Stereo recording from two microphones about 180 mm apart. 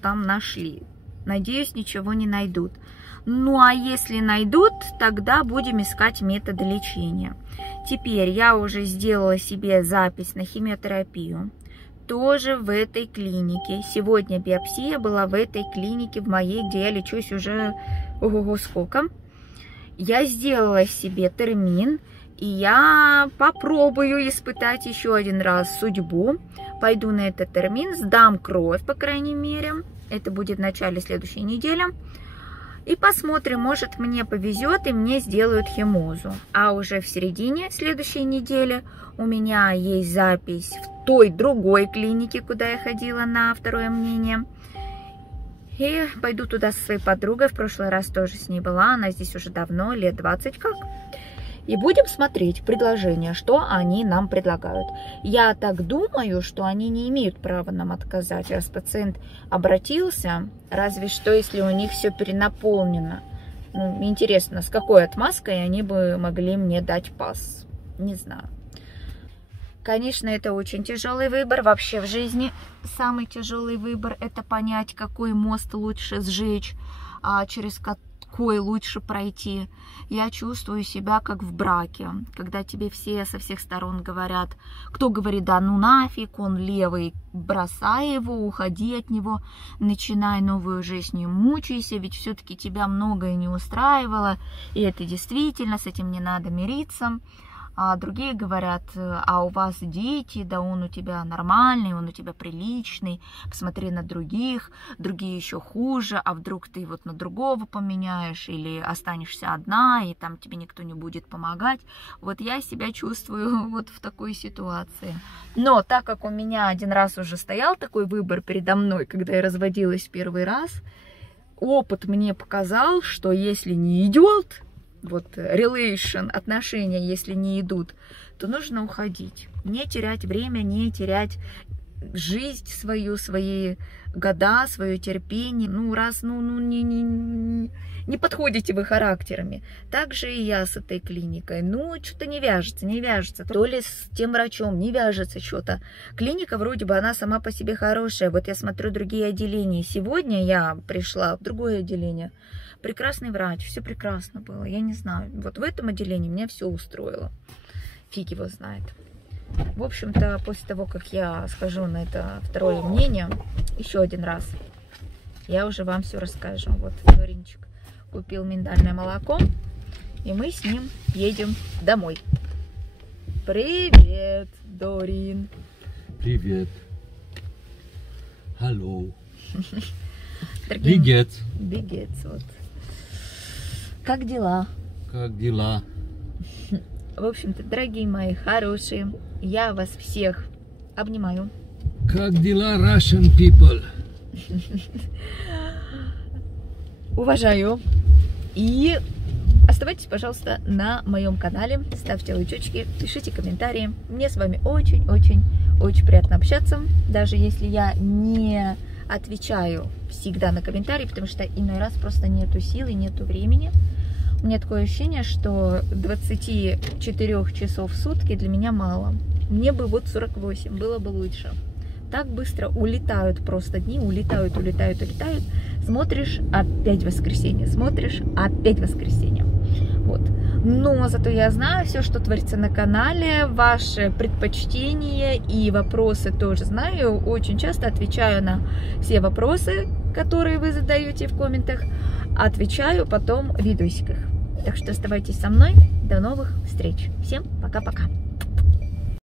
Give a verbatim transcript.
там нашли. Надеюсь, ничего не найдут. Ну, а если найдут, тогда будем искать методы лечения. Теперь я уже сделала себе запись на химиотерапию. Тоже в этой клинике. Сегодня биопсия была в этой клинике, в моей, где я лечусь уже ого-го сколько. Я сделала себе термин, и я попробую испытать еще один раз судьбу. Пойду на этот термин, сдам кровь, по крайней мере. Это будет в начале следующей недели. И посмотрим, может, мне повезет, и мне сделают химозу. А уже в середине следующей недели у меня есть запись в той другой клинике, куда я ходила на второе мнение. И пойду туда со своей подругой. В прошлый раз тоже с ней была. Она здесь уже давно, лет двадцать как. И будем смотреть предложения, что они нам предлагают. Я так думаю, что они не имеют права нам отказать, раз пациент обратился, разве что если у них все перенаполнено. Ну, интересно, с какой отмазкой они бы могли мне дать пас? Не знаю. Конечно, это очень тяжелый выбор. Вообще в жизни самый тяжелый выбор – это понять, какой мост лучше сжечь, а через который какой лучше пройти. Я чувствую себя как в браке, когда тебе все со всех сторон говорят, кто говорит, да ну нафиг, он левый, бросай его, уходи от него, начинай новую жизнь, не мучайся, ведь все-таки тебя многое не устраивало, и это действительно, с этим не надо мириться. А другие говорят, а у вас дети, да он у тебя нормальный, он у тебя приличный, посмотри на других, другие еще хуже, а вдруг ты вот на другого поменяешь или останешься одна, и там тебе никто не будет помогать. Вот я себя чувствую вот в такой ситуации. Но так как у меня один раз уже стоял такой выбор передо мной, когда я разводилась первый раз, опыт мне показал, что если не идет, вот relation, отношения, если не идут, то нужно уходить. Не терять время, не терять жизнь свою, свои года, свое терпение. Ну, раз, ну, ну не, не, не подходите вы характерами. Так же и я с этой клиникой. Ну, что-то не вяжется, не вяжется. То ли с тем врачом не вяжется что-то. Клиника вроде бы, она сама по себе хорошая. Вот я смотрю другие отделения. Сегодня я пришла в другое отделение. Прекрасный врач, все прекрасно было, я не знаю. Вот в этом отделении меня все устроило. Фиг его знает. В общем-то, после того, как я скажу на это второе мнение, еще один раз, я уже вам все расскажу. Вот Флоринчик купил миндальное молоко, и мы с ним едем домой. Привет, Дорин. Привет. Hallo. Wie geht's? Wie geht's? Вот. Как дела? Как дела? В общем-то, дорогие мои хорошие, я вас всех обнимаю. Как дела, Russian people? Уважаю. И оставайтесь, пожалуйста, на моем канале. Ставьте лайчики, пишите комментарии. Мне с вами очень-очень-очень приятно общаться. Даже если я не отвечаю всегда на комментарии, потому что иной раз просто нету силы, нету времени. У меня такое ощущение, что двадцати четырёх часов в сутки для меня мало. Мне бы вот сорок восемь, было бы лучше. Так быстро улетают просто дни, улетают, улетают, улетают. Смотришь, опять воскресенье, смотришь, опять воскресенье. Вот. Но зато я знаю все, что творится на канале, ваши предпочтения и вопросы тоже знаю. Очень часто отвечаю на все вопросы, которые вы задаете в комментах. Отвечаю потом в видосиках. Так что оставайтесь со мной. До новых встреч. Всем пока-пока.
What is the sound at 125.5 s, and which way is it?
Speech, 10° left (ahead or behind).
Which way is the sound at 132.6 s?
5° left (ahead or behind).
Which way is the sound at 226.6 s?
Centre (ahead or behind).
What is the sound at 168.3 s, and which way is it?
Speech, 5° left (ahead or behind).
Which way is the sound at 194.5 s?
5° right (ahead or behind).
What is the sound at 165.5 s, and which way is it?
Speech, centre (ahead or behind).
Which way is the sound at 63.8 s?
10° left (ahead or behind).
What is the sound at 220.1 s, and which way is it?
Speech, 5° right (ahead or behind).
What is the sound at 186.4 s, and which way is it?
Speech, 15° right (ahead or behind).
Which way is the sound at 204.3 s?
Centre (ahead or behind).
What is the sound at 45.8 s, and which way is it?
Speech, 10° left (ahead or behind).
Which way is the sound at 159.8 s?
10° left (ahead or behind).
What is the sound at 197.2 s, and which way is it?
Speech, 5° right (ahead or behind).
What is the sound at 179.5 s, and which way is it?
Speech, 10° right (ahead or behind).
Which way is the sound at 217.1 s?
Centre (ahead or behind).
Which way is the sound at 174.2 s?
15° right (ahead or behind).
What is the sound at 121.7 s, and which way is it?
Speech, 5° left (ahead or behind).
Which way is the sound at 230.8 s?
Centre (ahead or behind).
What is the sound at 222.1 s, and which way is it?
Speech, centre (ahead or behind).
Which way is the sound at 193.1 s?
25° left (ahead or behind).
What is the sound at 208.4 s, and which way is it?
Speech, 5° left (ahead or behind).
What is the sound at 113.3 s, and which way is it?
Speech, centre (ahead or behind).